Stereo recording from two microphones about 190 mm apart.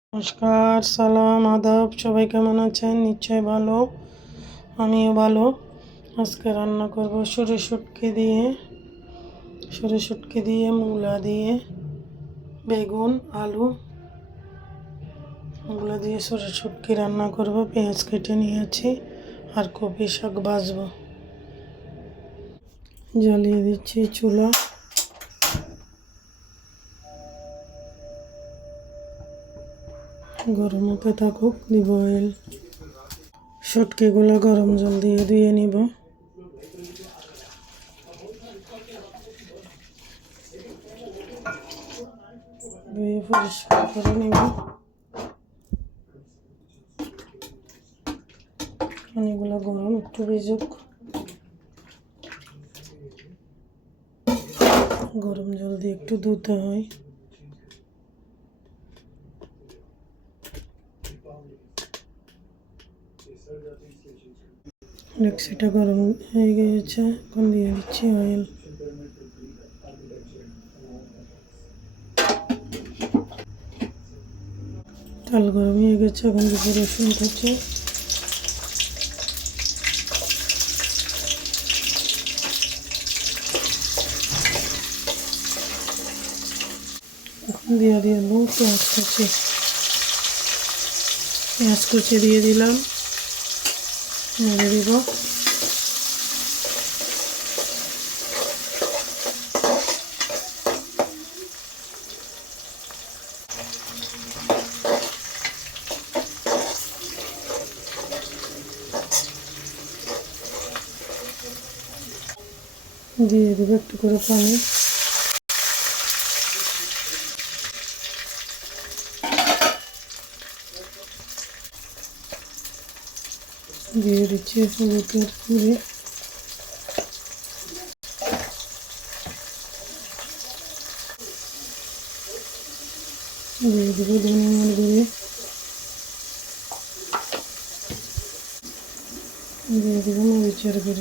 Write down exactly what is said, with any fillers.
নমস্কার, সালাম, আদাব। সবাই কেমন আছেন? নিশ্চয় ভালো, আমিও ভালো। আজকে রান্না করব সরু শুটকি দিয়ে সরু শুটকি দিয়ে মূলা দিয়ে বেগুন আলু মূলা দিয়ে সরু শুটকি রান্না করব। পেঁয়াজ কেটে নিয়েছি আর কপি শাক ভাজবো। জ্বালিয়ে দিচ্ছি চুলা। গরম হতে থাকুক, দিব অয়েল। শুটকিগুলো গরম জল দিয়ে ধুয়ে নিব। ধুয়ে পরিষ্কার করে নিব। পানিগুলো গরম, একটু ভিজুক। গরম জল দিয়ে একটু ধুতে হয়। ডেকচিটা গরম হয়ে গিয়েছে, এখন দিয়ে দিচ্ছি অয়েল। তেল গরম হয়ে গেছে, এখন দিব রসুন কুচি। এখন দিয়ে দিয়ে পেঁয়াজ কুচি পেঁয়াজ কুচি দিয়ে দিলাম। নেড়ে দিব। দিয়ে দিব একটু করে পানি। দিয়ে দিচ্ছি হলুদের গুঁড়ি। দিয়ে দিব ধনিয়ার গুঁড়ি। দিয়ে দিব মরিচের গুঁড়ি।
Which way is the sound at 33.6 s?
45° right (ahead or behind).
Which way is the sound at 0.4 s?
Centre (ahead or behind).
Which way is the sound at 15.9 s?
5° right (ahead or behind).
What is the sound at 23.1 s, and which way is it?
A woman's voice, 50° right (ahead or behind).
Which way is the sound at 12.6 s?
10° right (ahead or behind).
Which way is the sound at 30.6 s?
40° right (ahead or behind).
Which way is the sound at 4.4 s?
Centre (ahead or behind).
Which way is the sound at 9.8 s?
5° right (ahead or behind).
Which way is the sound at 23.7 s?
50° right (ahead or behind).